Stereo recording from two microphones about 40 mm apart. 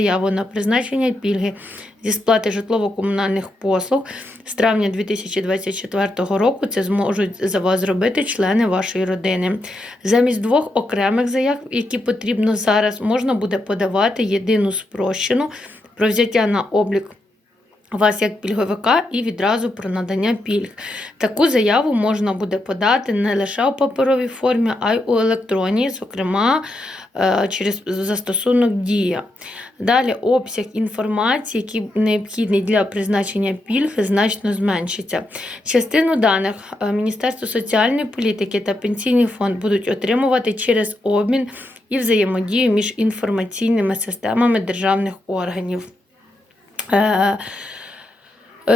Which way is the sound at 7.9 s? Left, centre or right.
Right.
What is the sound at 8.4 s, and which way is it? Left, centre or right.
Speech, centre.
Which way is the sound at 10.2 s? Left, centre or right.
Right.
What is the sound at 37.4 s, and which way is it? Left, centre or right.
A woman's voice, right.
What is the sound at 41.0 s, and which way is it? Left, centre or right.
A woman's voice, right.